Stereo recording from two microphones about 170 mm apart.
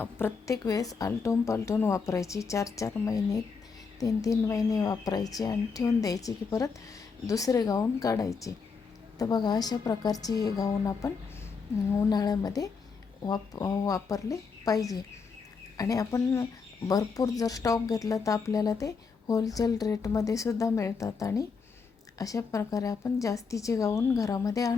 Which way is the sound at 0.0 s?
15° left (ahead or behind).